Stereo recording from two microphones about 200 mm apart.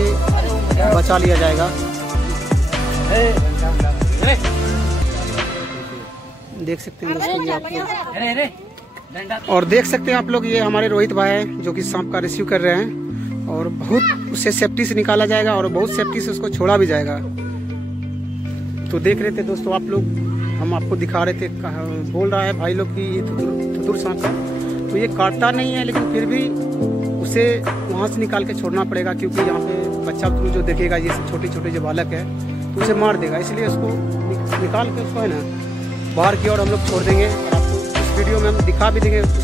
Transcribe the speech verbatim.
बचा लिया जाएगा। देख सकते हैं दोस्तों ये आप लोग, और देख सकते हैं आप लोग ये हमारे रोहित भाई हैं जो कि सांप का रेस्क्यू कर रहे हैं, और बहुत उससे सेफ्टी से निकाला जाएगा और बहुत सेफ्टी से उसको छोड़ा भी जाएगा। तो देख रहे थे दोस्तों आप लोग, हम आपको दिखा रहे थे, बोल रहा है भाई लोग कि ये थुतुर सांप है, तो ये काटता नहीं है लेकिन फिर भी उसे वहाँ से निकाल के छोड़ना पड़ेगा, क्योंकि यहाँ पे बच्चा जो देखेगा ये सब छोटे छोटे जो बालक है तो उसे मार देगा, इसलिए उसको निकाल के उसको है ना बाहर की ओर हम लोग छोड़ देंगे। और आपको इस वीडियो में हम दिखा भी देंगे।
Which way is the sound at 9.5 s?
5° left (ahead or behind).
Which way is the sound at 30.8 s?
Centre (ahead or behind).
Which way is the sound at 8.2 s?
10° left (ahead or behind).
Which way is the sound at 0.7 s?
Centre (ahead or behind).